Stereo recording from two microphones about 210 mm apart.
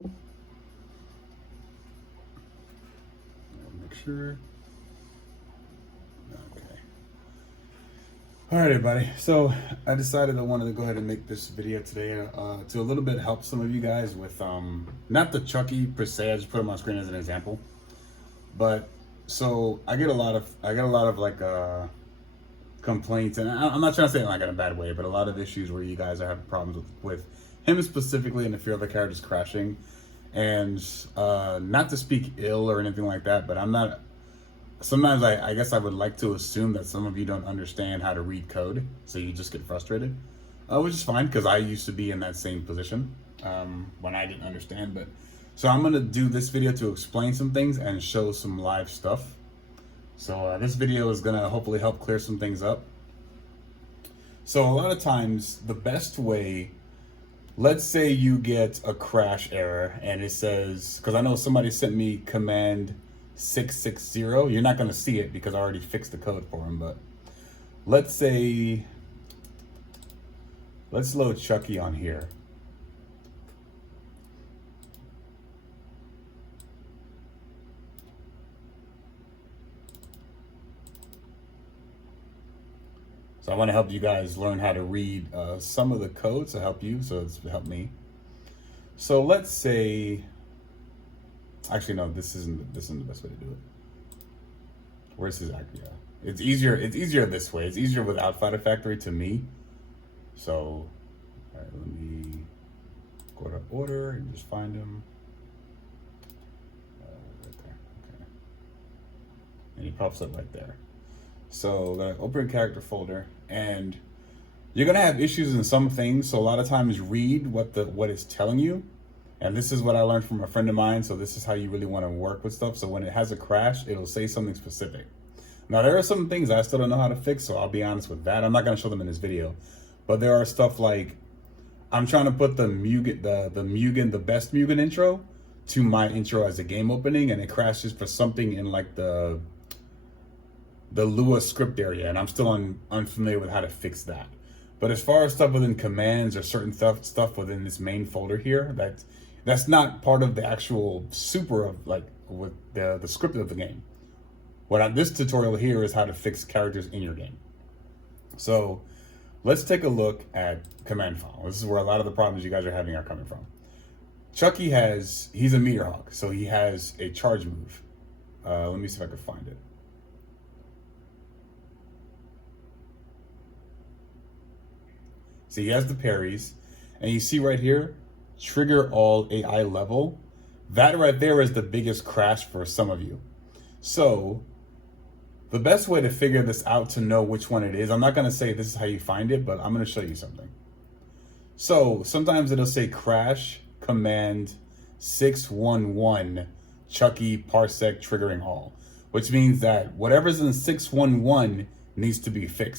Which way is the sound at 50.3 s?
25° right (ahead or behind).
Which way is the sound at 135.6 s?
40° right (ahead or behind).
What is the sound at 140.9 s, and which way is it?
Speech, 40° right (ahead or behind).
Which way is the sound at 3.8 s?
25° right (ahead or behind).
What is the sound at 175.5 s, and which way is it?
Speech, 40° right (ahead or behind).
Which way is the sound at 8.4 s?
40° right (ahead or behind).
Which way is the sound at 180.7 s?
35° right (ahead or behind).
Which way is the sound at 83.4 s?
40° right (ahead or behind).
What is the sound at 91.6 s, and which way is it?
Speech, 40° right (ahead or behind).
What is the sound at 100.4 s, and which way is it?
Speech, 40° right (ahead or behind).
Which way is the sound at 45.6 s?
35° right (ahead or behind).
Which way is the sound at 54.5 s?
35° right (ahead or behind).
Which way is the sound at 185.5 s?
40° right (ahead or behind).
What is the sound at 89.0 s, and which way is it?
Speech, 40° right (ahead or behind).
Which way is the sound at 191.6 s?
40° right (ahead or behind).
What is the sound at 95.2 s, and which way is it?
Speech, 40° right (ahead or behind).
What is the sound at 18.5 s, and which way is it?
A man's voice, 30° right (ahead or behind).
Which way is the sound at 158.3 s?
45° right (ahead or behind).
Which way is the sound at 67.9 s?
40° right (ahead or behind).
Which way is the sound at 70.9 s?
40° right (ahead or behind).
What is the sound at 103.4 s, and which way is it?
Speech, 45° right (ahead or behind).